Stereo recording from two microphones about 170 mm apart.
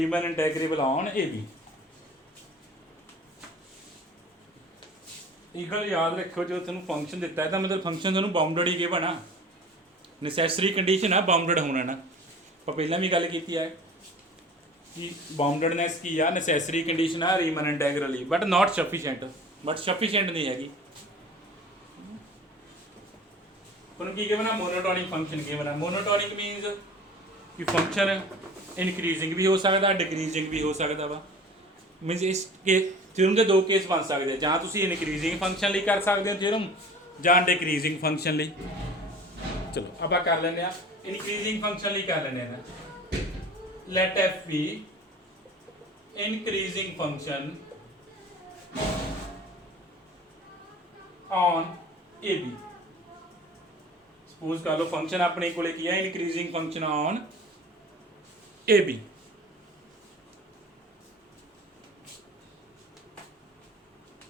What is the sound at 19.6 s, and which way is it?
A man's voice, 30° right (ahead or behind).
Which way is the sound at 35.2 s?
Centre (ahead or behind).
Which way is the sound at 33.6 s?
25° right (ahead or behind).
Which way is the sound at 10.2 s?
30° right (ahead or behind).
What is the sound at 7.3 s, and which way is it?
A man's voice, 20° right (ahead or behind).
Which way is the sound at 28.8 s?
10° right (ahead or behind).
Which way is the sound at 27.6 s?
10° left (ahead or behind).